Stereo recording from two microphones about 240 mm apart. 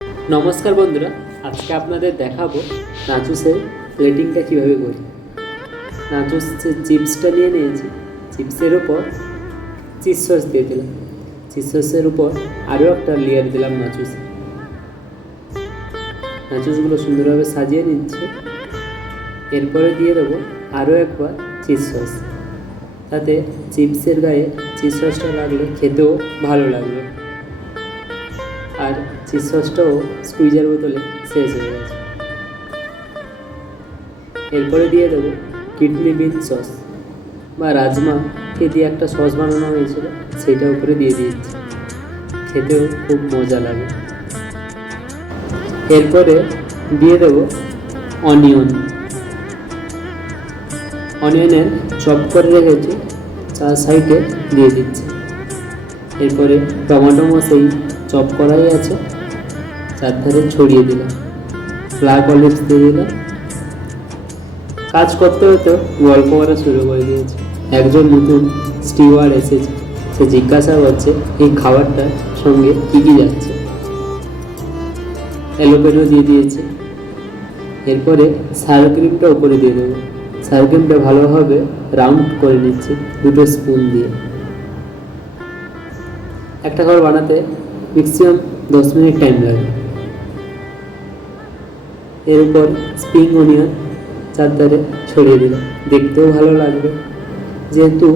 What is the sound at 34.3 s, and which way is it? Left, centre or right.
Speech, centre.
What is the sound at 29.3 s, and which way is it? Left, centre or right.
Speech, centre.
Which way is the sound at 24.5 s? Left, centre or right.
Centre.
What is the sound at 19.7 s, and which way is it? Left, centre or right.
Speech, centre.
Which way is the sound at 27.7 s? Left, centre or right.
Centre.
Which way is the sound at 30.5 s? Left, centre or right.
Centre.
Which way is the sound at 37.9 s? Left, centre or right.
Centre.